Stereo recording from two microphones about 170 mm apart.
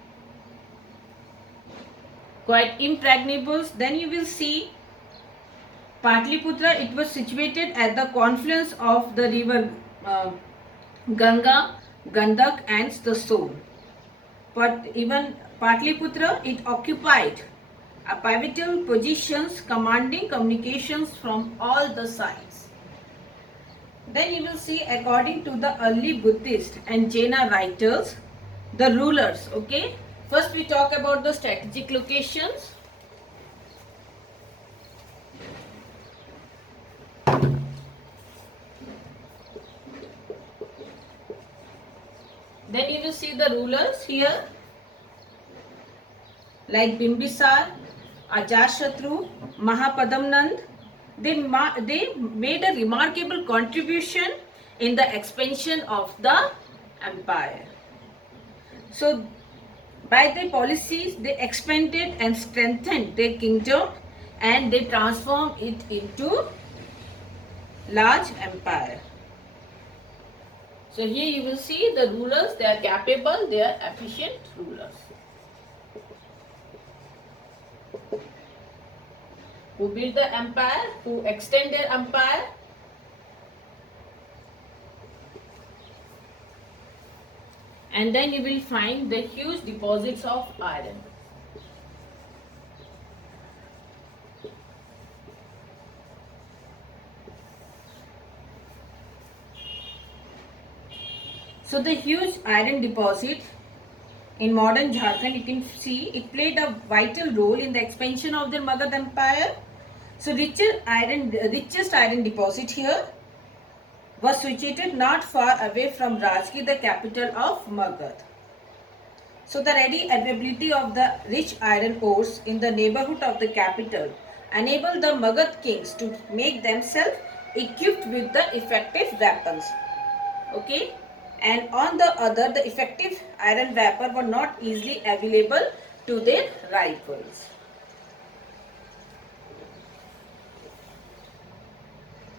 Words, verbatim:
quite impregnable. Then you will see Patliputra. It was situated at the confluence of the river uh, Ganga, Gandak and the Son. But even Patliputra, it occupied a pivotal positions commanding communications from all the sides. Then you will see, according to the early Buddhist and Jaina writers, the rulers, okay. First we talk about the strategic locations. Then you will see the rulers here, like Bimbisar, Ajatashatru, Mahapadmanand. They, they made a remarkable contribution in the expansion of the empire. So, by their policies, they expanded and strengthened their kingdom and they transformed it into large empire. So here you will see the rulers, they are capable, they are efficient rulers who build the empire, who extend their empire. And then you will find the huge deposits of iron. So the huge iron deposit in modern Jharkhand, you can see it played a vital role in the expansion of their Magadha empire. So richer iron, richest iron deposit here was situated not far away from Rajgir, the capital of Magad. So the ready availability of the rich iron ores in the neighborhood of the capital enabled the Magad kings to make themselves equipped with the effective weapons. Okay. And on the other, the effective iron weapons were not easily available to their rivals.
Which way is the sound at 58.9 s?
10° left (ahead or behind).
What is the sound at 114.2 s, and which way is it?
A woman's voice, 10° left (ahead or behind).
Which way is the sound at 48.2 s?
25° left (ahead or behind).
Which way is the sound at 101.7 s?
10° left (ahead or behind).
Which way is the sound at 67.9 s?
5° left (ahead or behind).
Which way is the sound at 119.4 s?
15° left (ahead or behind).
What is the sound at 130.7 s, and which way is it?
A woman's voice, 10° left (ahead or behind).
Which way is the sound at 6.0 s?
15° left (ahead or behind).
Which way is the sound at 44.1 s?
65° left (ahead or behind).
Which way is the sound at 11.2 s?
10° left (ahead or behind).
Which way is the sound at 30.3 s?
20° left (ahead or behind).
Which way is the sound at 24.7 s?
15° left (ahead or behind).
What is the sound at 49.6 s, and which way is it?
A woman's voice, 5° left (ahead or behind).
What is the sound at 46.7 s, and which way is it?
Speech, 20° left (ahead or behind).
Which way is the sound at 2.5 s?
15° left (ahead or behind).